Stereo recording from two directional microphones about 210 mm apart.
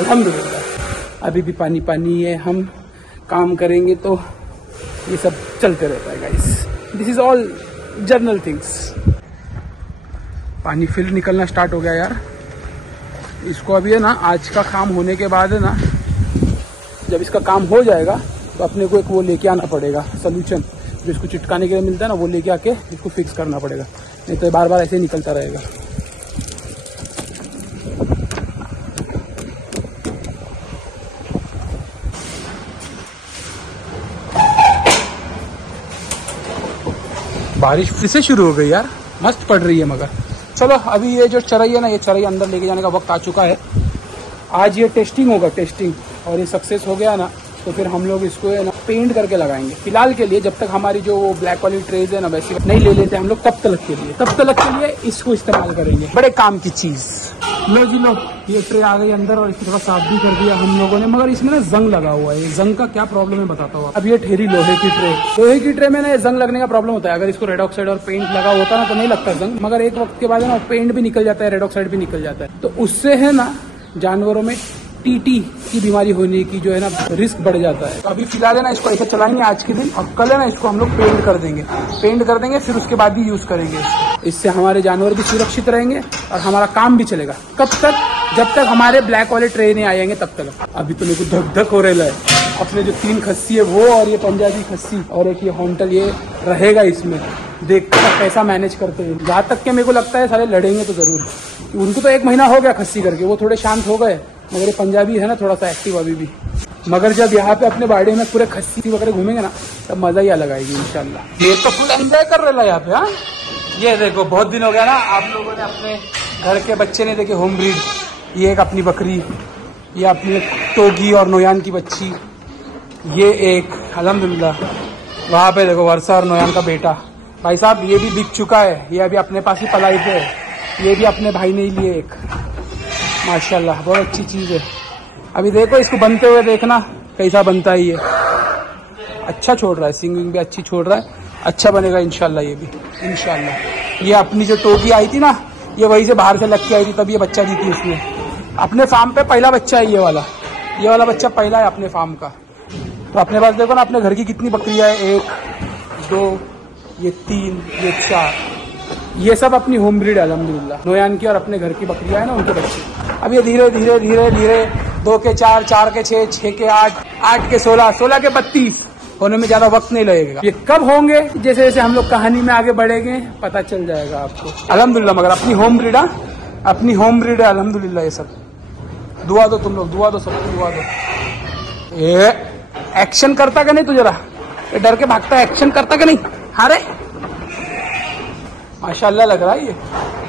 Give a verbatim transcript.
अल्हम्दुलिल्लाह अभी भी पानी पानी है, हम काम करेंगे तो ये सब चलते रहता है guys. This is all journal things. पानी फिर निकलना स्टार्ट हो गया यार। इसको अभी है ना, आज का काम होने के बाद है ना, जब इसका काम हो जाएगा तो अपने को एक वो लेके आना पड़ेगा सोल्यूशन, जो इसको चिटकाने के लिए मिलता है ना, वो लेके आके इसको फिक्स करना पड़ेगा, नहीं तो बार बार ऐसे ही निकलता रहेगा। बारिश फिर से शुरू हो गई यार, मस्त पड़ रही है। मगर चलो अभी ये जो चरई है ना, ये चरई अंदर लेके जाने का वक्त आ चुका है। आज ये टेस्टिंग होगा, टेस्टिंग, और ये सक्सेस हो गया ना तो फिर हम लोग इसको है ना पेंट करके लगाएंगे। फिलहाल के लिए जब तक हमारी जो ब्लैक वाली ट्रेज है ना वैसे नहीं ले लेते हम लोग, तब तक के लिए तब तक के लिए इसको इस्तेमाल करेंगे। बड़े काम की चीज। लो जी लो, ये ट्रे आ गई अंदर और इसको थोड़ा साफ भी कर दिया हम लोगों ने, मगर इसमें ना जंग लगा हुआ है। जंग का क्या प्रॉब्लम है बताता हूँ। अब ये ठहरी लोहे की ट्रे, लोहे की ट्रे में ना जंग लगने का प्रॉब्लम होता है। अगर इसको रेड ऑक्साइड और पेंट लगा होता ना तो नहीं लगता जंग, मगर एक वक्त के बाद ना पेंट भी निकल जाता है, रेड ऑक्साइड भी निकल जाता है, तो उससे है ना जानवरों में टीटी की बीमारी होने की जो है ना रिस्क बढ़ जाता है। तो अभी फिलहाल है ना इसको ऐसे चलाएंगे आज के दिन, और कल है ना इसको हम लोग पेंट कर देंगे, पेंट कर देंगे फिर उसके बाद भी यूज करेंगे इसको। इससे हमारे जानवर भी सुरक्षित रहेंगे और हमारा काम भी चलेगा। कब तक? जब तक हमारे ब्लैक वाले ट्रे नहीं आएंगे तब तक। अभी तो मेरे को धक धक हो रहा है। अपने जो तीन खस्सी है वो, और ये पंजाबी खस्सी और एक ये हॉन्टल, ये रहेगा इसमें। देखते हैं कैसा मैनेज करते हैं। जहाँ तक के मेरे को लगता है सारे लड़ेंगे तो जरूर। उनको तो एक महीना हो गया खस्सी करके, वो थोड़े शांत हो गए, मगर ये पंजाबी है ना थोड़ा सा एक्टिव अभी भी। मगर जब यहाँ पे अपने बाड़े में पूरे खस्सी वगैरह घूमेंगे ना तब मजा ही अलग आएगी इंशाल्लाह। ये तो फुल एंजॉय कर रहा है यहाँ पे। हाँ ये देखो, बहुत दिन हो गया ना आप लोगों ने अपने घर के बच्चे नहीं देखे होम ब्रीड। ये एक अपनी बकरी, ये अपनी टोगी और नोयान की बच्ची, ये एक अल्हम्दुलिल्लाह। वहाँ पे देखो वर्षा और नोयान का बेटा। भाई साहब ये भी बिक चुका है, ये अभी अपने पास ही पलाई पे है। ये भी अपने भाई ने ही लिए एक, माशाल्लाह बहुत अच्छी चीज है। अभी देखो इसको बनते हुए देखना कैसा बनता है। ये अच्छा छोड़ रहा है, सिंगिंग भी अच्छी छोड़ रहा है, अच्छा बनेगा इंशाल्लाह। ये भी इंशाल्लाह। ये अपनी जो टोगी आई थी ना, ये वहीं से बाहर से लग के आई थी, तब ये बच्चा दी थी उसने। अपने फार्म पे पहला बच्चा है ये वाला, ये वाला बच्चा पहला है अपने फार्म का। तो अपने पास देखो ना अपने घर की कितनी बकरियां है, एक दो, ये तीन, ये चार, ये सब अपनी होम ब्रीड है अल्हम्दुलिल्लाह। नोयान की और अपने घर की बकरियां है ना उनके बच्चे। अब ये धीरे धीरे धीरे धीरे दो के चार, चार के छह, छह के आठ, आठ के सोलह, सोलह के बत्तीस होने में ज्यादा वक्त नहीं लगेगा। ये कब होंगे जैसे जैसे हम लोग कहानी में आगे बढ़ेंगे पता चल जाएगा आपको अल्हम्दुलिल्लाह। मगर अपनी होम ब्रीड है, अपनी होम ब्रीड है अल्हम्दुलिल्लाह। ये सब दुआ दो तुम लोग, दुआ दो सबको, दुआ दो। ये एक्शन करता क्या नहीं तू जरा, ये डर के भागता है, एक्शन करता क्या नहीं। हाँ रे माशाल्लाह लग रहा है ये।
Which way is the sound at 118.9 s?
10° left (ahead or behind).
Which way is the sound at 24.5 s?
10° left (ahead or behind).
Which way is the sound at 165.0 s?
15° left (ahead or behind).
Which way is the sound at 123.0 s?
10° left (ahead or behind).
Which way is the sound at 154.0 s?
Centre (ahead or behind).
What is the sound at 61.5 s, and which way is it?
A man's voice, 85° right.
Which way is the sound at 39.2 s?
25° left (ahead or behind).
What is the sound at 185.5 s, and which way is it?
A man's voice, 5° left (ahead or behind).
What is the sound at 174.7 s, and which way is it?
A man's voice, 15° left (ahead or behind).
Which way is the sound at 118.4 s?
15° left (ahead or behind).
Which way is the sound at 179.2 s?
15° left (ahead or behind).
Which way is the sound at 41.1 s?
15° left (ahead or behind).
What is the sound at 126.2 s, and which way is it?
A man's voice, 5° left (ahead or behind).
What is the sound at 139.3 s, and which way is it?
A man's voice, 10° left (ahead or behind).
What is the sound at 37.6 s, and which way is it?
Speech, 20° left (ahead or behind).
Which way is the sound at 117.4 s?
Centre (ahead or behind).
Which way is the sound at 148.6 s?
10° left (ahead or behind).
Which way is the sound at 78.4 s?
15° left (ahead or behind).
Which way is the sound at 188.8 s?
5° left (ahead or behind).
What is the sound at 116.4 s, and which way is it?
Speech, 10° left (ahead or behind).